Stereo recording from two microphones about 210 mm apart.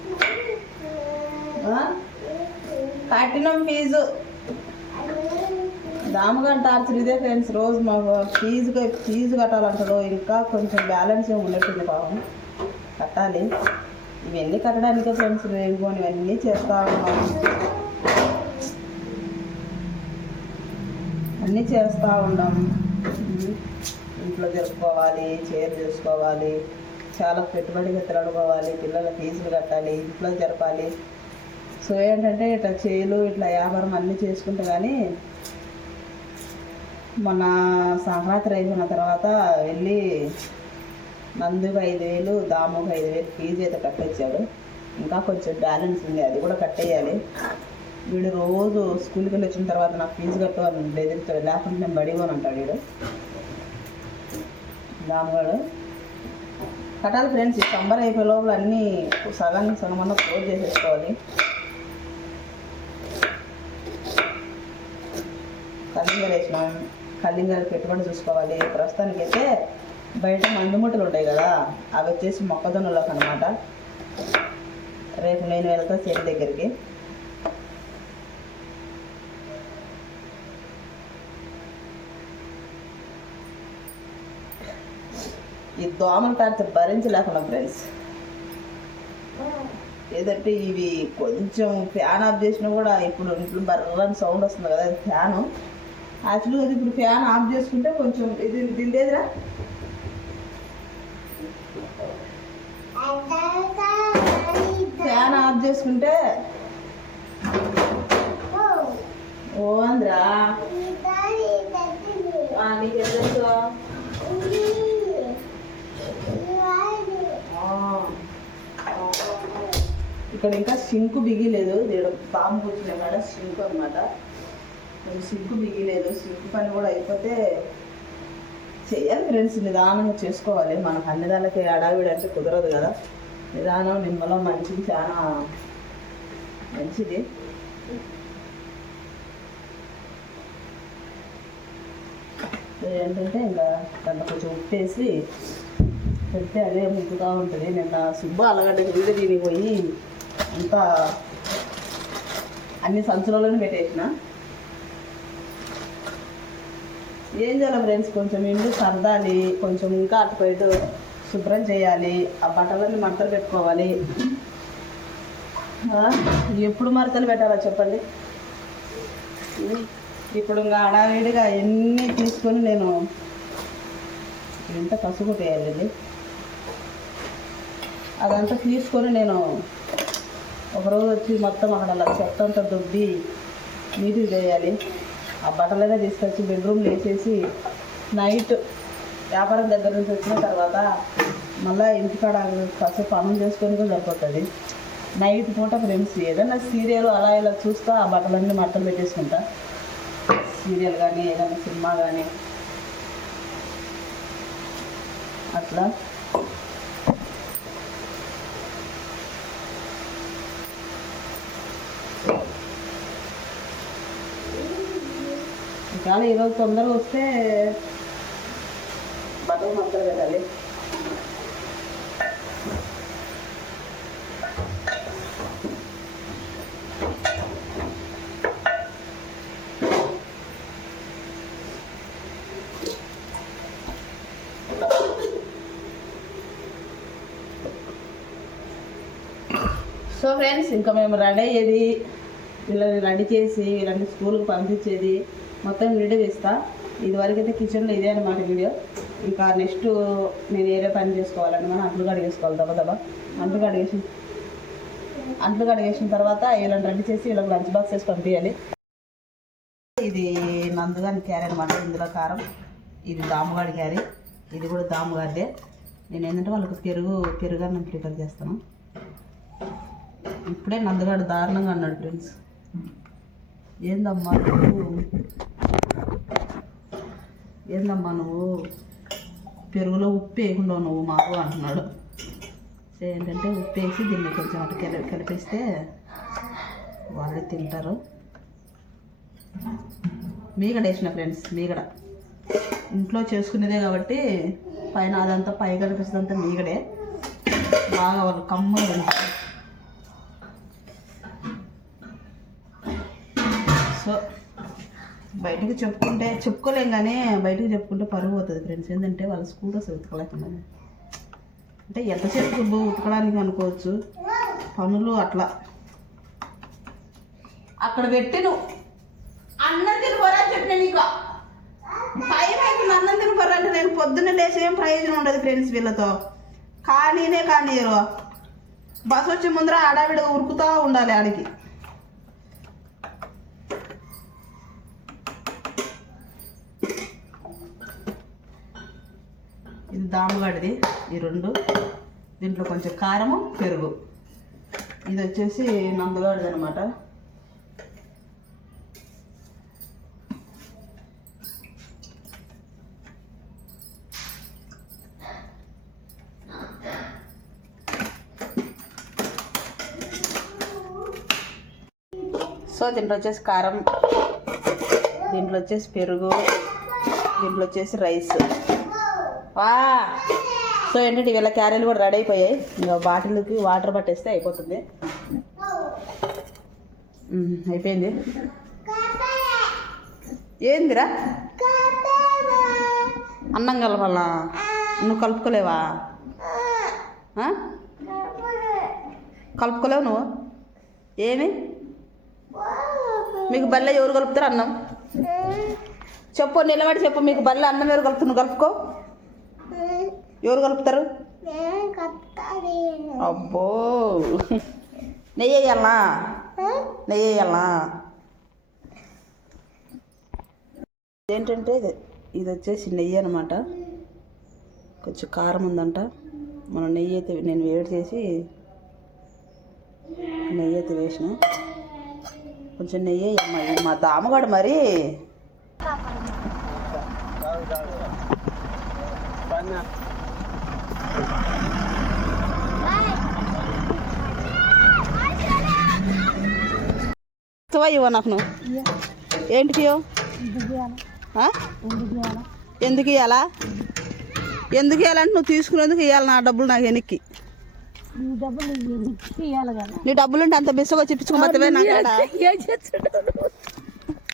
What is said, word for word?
కట్టినాం fee. దామగారి torture ఇదే friends. రోజు మాకు ఫీజు ఫీజు కట్టాలంటాడు. ఇంకా కొంచెం బ్యాలెన్స్ ఏమి ఉన్నట్టుంది పాపం, కట్టాలి. ఇవన్నీ కట్టడానికే ఫ్రెండ్స్ వేగుకొని ఇవన్నీ చేస్తా ఉన్నాం. అన్నీ చేస్తూ ఉన్నాం. ఇంట్లో జరుపుకోవాలి, చీర చేసుకోవాలి, చాలా పెట్టుబడి తిరడుకోవాలి, పిల్లల ఫీజులు కట్టాలి, ఇంట్లో జరపాలి. సో ఏంటంటే ఇట్లా చేలు ఇట్లా వ్యాపారం అన్నీ చేసుకుంటే కానీ మన సంక్రాంతి అయిపోయిన తర్వాత వెళ్ళి నందుకు ఐదు వేలు దాముకు ఐదు వేలు ఫీజు అయితే కట్టొచ్చాడు. ఇంకా కొంచెం బ్యాలెన్స్ ఉంది, అది కూడా కట్టేయాలి. వీడు రోజు స్కూల్కి వెళ్ళి వచ్చిన తర్వాత నాకు ఫీజు కట్టు అని బెదిరిస్తాడు, లేకుంటే నేను బడిపోను అంటాడు వీడు దామగాడు. కట్టాలి ఫ్రెండ్స్. ఈ సమ్మర్ అయిపోయే లోపల అన్నీ సగానికి సగమన్నా క్లోజ్ చేసేసుకోవాలి. కలింగలు వేసినాం, కలింగలు పెట్టుబడి చూసుకోవాలి. ప్రస్తుతానికైతే బయట మందుముట్టలు ఉంటాయి కదా, అవి వచ్చేసి మొక్కజొన్నలకు అనమాట. రేపు నేను వెళ్తా చెట్టు దగ్గరికి. ఈ దోమల టార్చర్ భరించలేకున్నా ఫ్రెండ్స్. ఏదంటే ఇవి కొంచెం ఫ్యాన్ ఆఫ్ చేసినా కూడా ఇప్పుడు ఇంట్లో బర్రని సౌండ్ వస్తుంది కదా, అది ఫ్యాను. యాక్చువల్గా అది ఇప్పుడు ఫ్యాన్ ఆఫ్ చేసుకుంటే కొంచెం ఇది దిండేదిరా. ఫ్యాన్ ఆఫ్ చేసుకుంటే ఓ అంద్రా నీకు తెలుసు. ఇక్కడ ఇంకా సింకు బిగిలేదు. బాంబు కూర్చునే కాడ సింకు అనమాట. సింకు బిగిలేదు. సింకు పని కూడా అయిపోతే చేయాలి ఫ్రెండ్స్. నిదానంగా చేసుకోవాలి. మనకు అన్ని దానికి అడావిడి అంటే కుదరదు కదా. నిదానం నిమ్మలం మంచిది, చాలా మంచిది. ఏంటంటే ఇంకా దాంట్లో కొంచెం ఉప్పేసి పెడితే అదే ముక్కుతూ ఉంటుంది. నిన్న సుబ్బు అలగడ్డకి వీడియో తినిపోయి అంతా అన్ని సంచులలోనే పెట్టేసిన. ఏం చేయాలి ఫ్రెండ్స్, కొంచెం ఇండ్లు సర్దాలి, కొంచెం ఇంకా అటు బయట శుభ్రం చేయాలి, ఆ బట్టలన్నీ మడతలు పెట్టుకోవాలి. ఎప్పుడు మడతలు పెట్టాలో చెప్పండి. ఇప్పుడు ఇంకా అడావిడిగా ఎన్ని తీసుకొని నేను ఎంత పసుపు వేయాలి, అదంతా తీసుకొని నేను ఒకరోజు వచ్చి మొత్తం అక్కడ అలా చెత్త అంతా దుబ్బి నీట్గా చేయాలి. ఆ బట్టలనే తీసుకొచ్చి బెడ్రూమ్లో వేసేసి నైట్ వ్యాపారం దగ్గర నుంచి వచ్చిన తర్వాత మళ్ళీ ఇంటికాడ కాసేపు పనులు చేసుకొని కూడా సరిపోతుంది. నైట్ పూట ఫ్రెండ్స్ ఏదైనా సీరియల్ అలా ఇలా చూస్తా ఆ బట్టలన్నీ మట్టలు పెట్టేసుకుంటా. సీరియల్ కానీ ఏదైనా సినిమా కానీ అట్లా. కానీ ఈరోజు తొందరగా వస్తే బట్టలు మట్టలు పెట్టాలి. సో ఫ్రెండ్స్ ఇంకా మేము రెడీ అయ్యేది వీళ్ళని రెడీ చేసి వీళ్ళని స్కూల్కి పంపించేది మొత్తం వీడియో తీస్తా. ఇదివరకు అయితే కిచెన్లో ఇదే అనమాట వీడియో. ఇంకా నెక్స్ట్ నేను ఏరే పని చేసుకోవాలండి. మనం అంట్లు కడిగేసుకోవాలి దబా దబా. అంట్లు కడిగేసి అంట్లు కడిగేసిన తర్వాత వీళ్ళని రెడీ చేసి వీళ్ళకి లంచ్ బాక్స్ వేసి పంపించాలి. ఇది నందుగాని క్యారీ అనమాట. ఇందులో కారం, ఇది దాముగాడి క్యారీ, ఇది కూడా దాముగారిదే. నేను ఏంటంటే వాళ్ళకి పెరుగు పెరుగు అన్నం ప్రిపేర్ చేస్తాను. ఇప్పుడే నందుగాడు దారుణంగా అన్నాడు ఫ్రెండ్స్. ఏందమ్మా నువ్వు ఏందమ్మా నువ్వు పెరుగులో ఉప్పు వేయకుండా నువ్వు మాకు అంటున్నాడు. సో ఏంటంటే ఉప్పు వేసి దీన్ని కొంచెం అటు కలిపి కలిపిస్తే వాళ్ళే తింటారు. మీగడ వేసిన ఫ్రెండ్స్, మీగడ ఇంట్లో చేసుకునేదే కాబట్టి పైన అదంతా పై కనిపిస్తుందంతా మీగడే. బాగా వాళ్ళు కమ్మగా తింటారు. సో బయటకు చెప్పుకుంటే చెప్పుకోలేం కానీ బయటకు చెప్పుకుంటే పరుగు పోతుంది ఫ్రెండ్స్. ఏంటంటే వాళ్ళ స్కూల్ డ్రెస్ ఉతకలేకుండా అంటే ఎంతసేపు ఉతకడానికి అనుకోవచ్చు, పనులు అట్లా. అక్కడ పెట్టి నువ్వు అన్నం తినిపోరా చెప్పిన నీకు టైం అవుతుంది. అన్నం తినిపోరా అంటే నేను పొద్దున్న లేచి ఏం ప్రయోజనం ఉండదు ఫ్రెండ్స్ వీళ్ళతో. కానీనే కానీరు బస్ వచ్చే ముందర ఆడావిడ ఉరుకుతూ ఉండాలి ఆడికి. ఇది దాముగాడిది ఈ రెండు. దీంట్లో కొంచెం కారము పెరుగు. ఇది వచ్చేసి నందుగాడిది అనమాట. సో దీంట్లో వచ్చేసి కారం, దీంట్లో వచ్చేసి పెరుగు, దీంట్లో వచ్చేసి రైస్. వా సో ఏంటంటే వీళ్ళ క్యారీలు కూడా రెడీ అయిపోయాయి. ఇంకా బాటిల్కి వాటర్ పట్టేస్తే అయిపోతుంది. అయిపోయింది. ఏందిరా అన్నం కలపాలా? నువ్వు కలుపుకోలేవా? కలుపుకోలేవు నువ్వు? ఏమి మీకు బల్ల ఎవరు కలుపుతారు అన్నం? చెప్పు, నిలబడి చెప్పు. మీకు బల్ల అన్నం ఎవరు కలుపుతారు? నువ్వు కలుపుకో. ఎవరు కలుపుతారు? అబ్బో నెయ్యి వేయాలా? నెయ్యి వేయాలా? ఏంటంటే ఇది వచ్చేసి నెయ్యి అనమాట. కొంచెం కారం ఉందంట. మనం నెయ్యి అయితే నేను వేడి చేసి నెయ్యి అయితే వేసిన. కొంచెం నెయ్యి వేయమ్మా. మా దామగాడు మరి ఇవ్వ నాకు. నువ్వు ఏంటికి ఎందుకు ఇవ్వాలా? ఎందుకు ఇవ్వాలంటే నువ్వు తీసుకునేందుకు ఇవ్వాలి నా డబ్బులు నాకు వెనక్కి. నీ డబ్బులు ఉంటే అంత బిస్సగా చెప్పించుకోబోతే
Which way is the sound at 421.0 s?
25° right (ahead or behind).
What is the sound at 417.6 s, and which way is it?
Speech, 20° right (ahead or behind).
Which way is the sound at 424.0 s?
15° right (ahead or behind).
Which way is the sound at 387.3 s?
Centre (ahead or behind).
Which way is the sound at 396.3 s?
20° left (ahead or behind).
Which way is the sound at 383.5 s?
5° left (ahead or behind).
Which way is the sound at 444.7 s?
40° right (ahead or behind).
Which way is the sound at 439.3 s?
65° right (ahead or behind).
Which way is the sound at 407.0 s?
15° right (ahead or behind).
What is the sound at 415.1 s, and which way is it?
Speech, 45° right (ahead or behind).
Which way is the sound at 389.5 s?
Centre (ahead or behind).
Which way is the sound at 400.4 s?
5° left (ahead or behind).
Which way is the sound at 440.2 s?
65° right (ahead or behind).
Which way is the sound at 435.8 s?
60° right (ahead or behind).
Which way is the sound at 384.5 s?
10° right (ahead or behind).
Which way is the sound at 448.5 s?
5° right (ahead or behind).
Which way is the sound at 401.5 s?
5° right (ahead or behind).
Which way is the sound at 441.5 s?
70° right (ahead or behind).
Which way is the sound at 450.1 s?
25° right (ahead or behind).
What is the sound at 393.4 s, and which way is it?
A woman's voice, centre (ahead or behind).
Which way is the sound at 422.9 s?
25° right (ahead or behind).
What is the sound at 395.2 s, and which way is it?
Child singing, centre (ahead or behind).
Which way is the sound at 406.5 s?
5° right (ahead or behind).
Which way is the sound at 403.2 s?
5° left (ahead or behind).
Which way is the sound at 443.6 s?
60° right (ahead or behind).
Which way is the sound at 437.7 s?
15° right (ahead or behind).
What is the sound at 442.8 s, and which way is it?
Speech, 25° right (ahead or behind).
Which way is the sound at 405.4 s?
20° right (ahead or behind).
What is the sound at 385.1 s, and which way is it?
A woman's voice, 5° left (ahead or behind).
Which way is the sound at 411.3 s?
25° right (ahead or behind).